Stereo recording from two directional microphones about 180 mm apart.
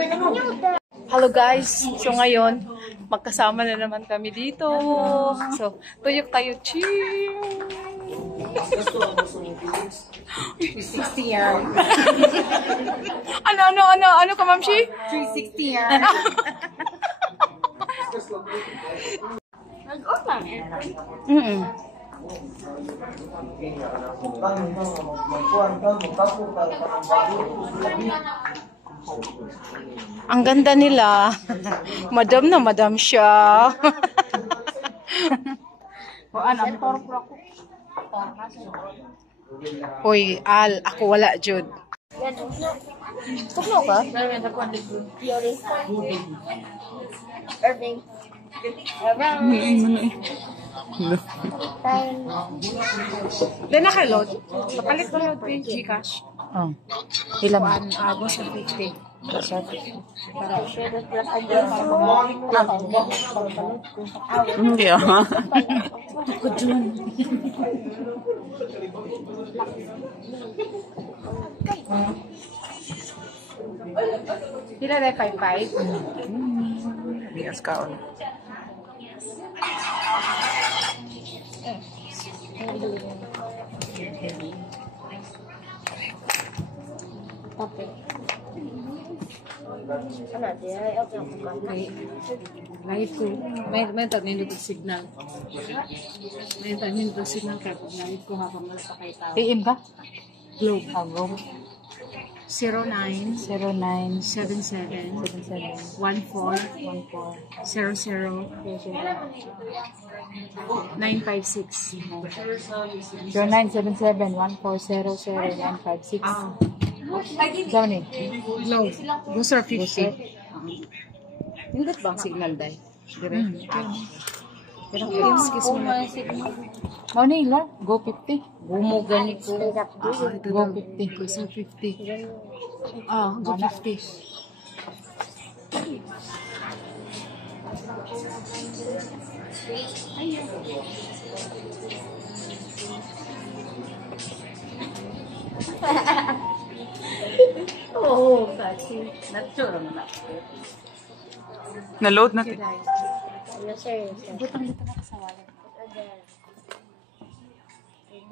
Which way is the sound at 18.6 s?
5° right (ahead or behind).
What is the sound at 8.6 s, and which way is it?
A woman's voice, centre (ahead or behind).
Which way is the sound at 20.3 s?
Centre (ahead or behind).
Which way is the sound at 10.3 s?
Centre (ahead or behind).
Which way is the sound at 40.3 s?
Centre (ahead or behind).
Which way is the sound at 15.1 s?
15° right (ahead or behind).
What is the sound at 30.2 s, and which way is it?
A woman's voice, 5° right (ahead or behind).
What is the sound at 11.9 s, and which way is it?
A woman's voice, centre (ahead or behind).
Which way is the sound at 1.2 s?
5° right (ahead or behind).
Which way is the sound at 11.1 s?
10° right (ahead or behind).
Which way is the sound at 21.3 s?
15° right (ahead or behind).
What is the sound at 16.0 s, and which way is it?
Chuckle, centre (ahead or behind).